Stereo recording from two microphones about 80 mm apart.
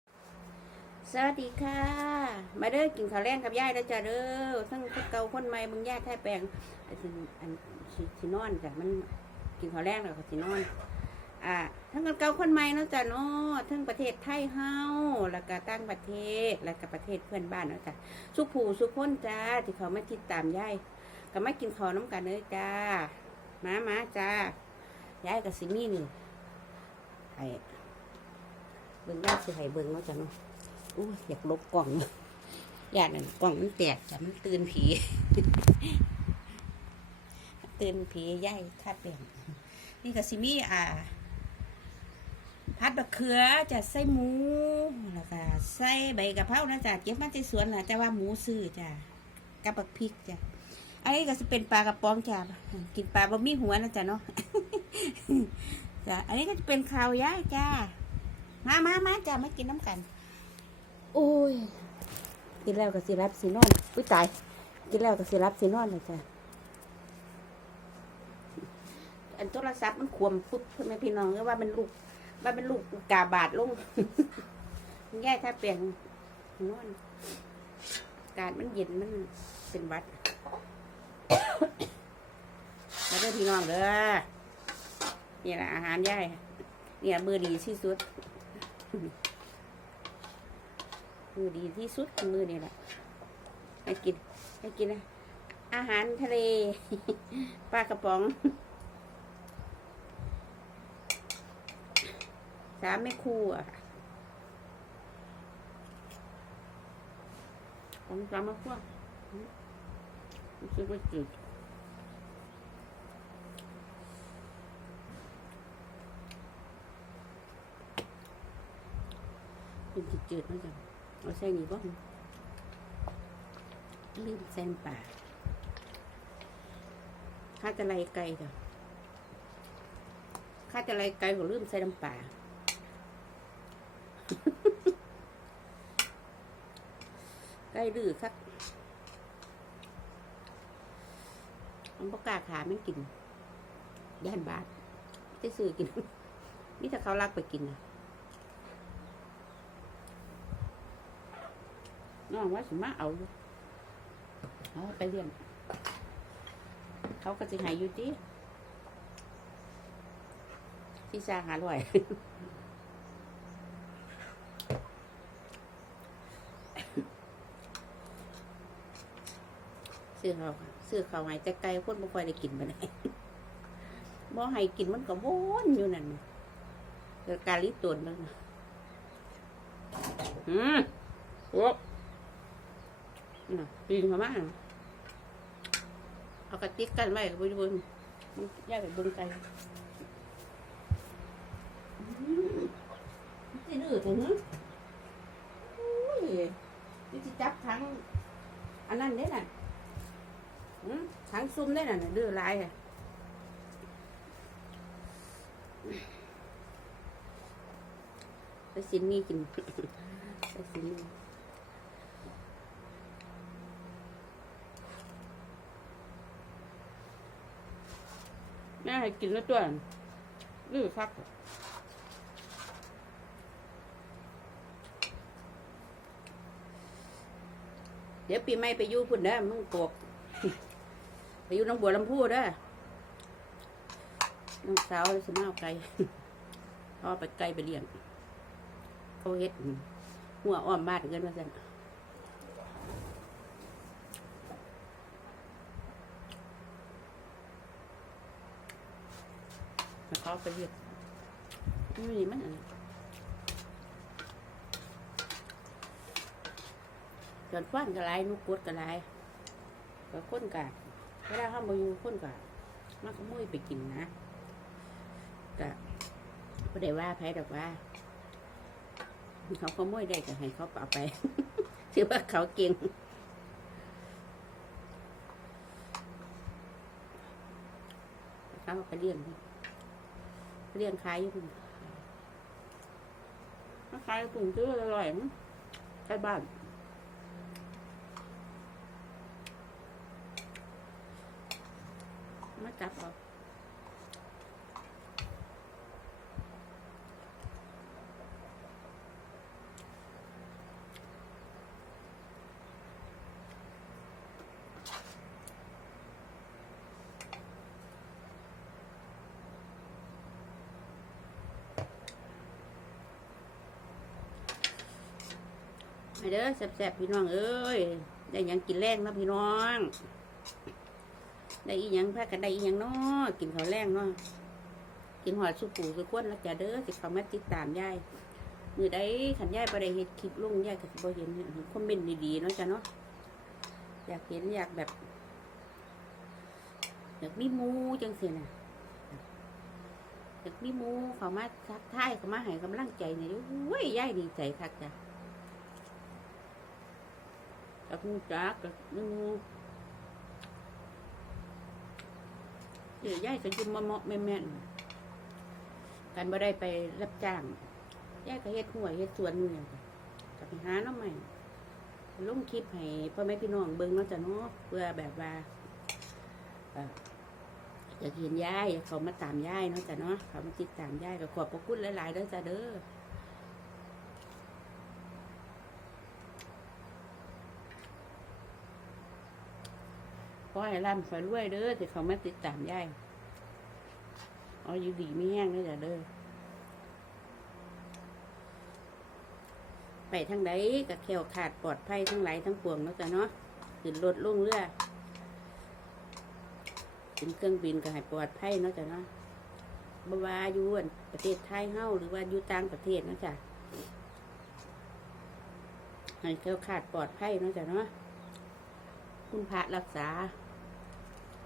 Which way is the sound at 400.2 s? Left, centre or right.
Centre.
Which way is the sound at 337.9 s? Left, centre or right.
Centre.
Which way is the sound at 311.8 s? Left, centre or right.
Right.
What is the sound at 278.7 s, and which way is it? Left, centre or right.
Speech, centre.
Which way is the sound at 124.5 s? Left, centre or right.
Centre.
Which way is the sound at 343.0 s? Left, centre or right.
Centre.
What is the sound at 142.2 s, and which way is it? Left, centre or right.
A woman's voice, centre.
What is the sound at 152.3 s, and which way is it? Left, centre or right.
A woman's voice, centre.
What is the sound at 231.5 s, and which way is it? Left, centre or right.
Speech, centre.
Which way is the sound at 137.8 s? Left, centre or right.
Centre.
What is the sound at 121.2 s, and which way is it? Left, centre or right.
A woman's voice, centre.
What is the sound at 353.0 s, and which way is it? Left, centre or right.
A woman's voice, centre.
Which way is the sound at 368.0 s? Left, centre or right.
Centre.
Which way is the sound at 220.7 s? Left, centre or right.
Centre.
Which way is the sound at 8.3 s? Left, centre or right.
Centre.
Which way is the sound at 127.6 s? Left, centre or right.
Centre.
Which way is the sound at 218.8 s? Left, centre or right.
Centre.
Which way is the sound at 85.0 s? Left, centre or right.
Centre.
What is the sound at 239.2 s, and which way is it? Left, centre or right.
Speech, centre.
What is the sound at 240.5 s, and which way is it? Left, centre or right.
Speech, centre.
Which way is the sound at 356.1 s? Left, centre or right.
Centre.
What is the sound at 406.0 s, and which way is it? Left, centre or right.
Speech, centre.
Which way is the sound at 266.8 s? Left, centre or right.
Centre.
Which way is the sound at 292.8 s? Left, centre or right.
Centre.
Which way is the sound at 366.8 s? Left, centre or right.
Centre.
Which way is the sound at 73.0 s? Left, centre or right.
Centre.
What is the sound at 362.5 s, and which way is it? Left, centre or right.
A woman's voice, centre.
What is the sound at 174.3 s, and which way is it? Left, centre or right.
A woman's voice, centre.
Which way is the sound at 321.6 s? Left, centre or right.
Centre.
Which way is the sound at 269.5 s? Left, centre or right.
Centre.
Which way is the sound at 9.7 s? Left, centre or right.
Centre.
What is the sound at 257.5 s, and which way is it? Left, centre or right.
Speech, centre.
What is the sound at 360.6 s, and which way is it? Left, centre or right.
Speech, centre.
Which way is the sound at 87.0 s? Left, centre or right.
Centre.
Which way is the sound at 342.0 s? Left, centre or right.
Centre.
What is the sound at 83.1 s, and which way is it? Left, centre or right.
Speech, centre.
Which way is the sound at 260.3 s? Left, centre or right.
Centre.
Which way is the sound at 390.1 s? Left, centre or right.
Centre.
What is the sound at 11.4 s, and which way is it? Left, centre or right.
A woman's voice, centre.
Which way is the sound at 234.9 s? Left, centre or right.
Centre.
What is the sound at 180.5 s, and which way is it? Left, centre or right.
Speech, centre.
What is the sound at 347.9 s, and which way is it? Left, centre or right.
Speech, centre.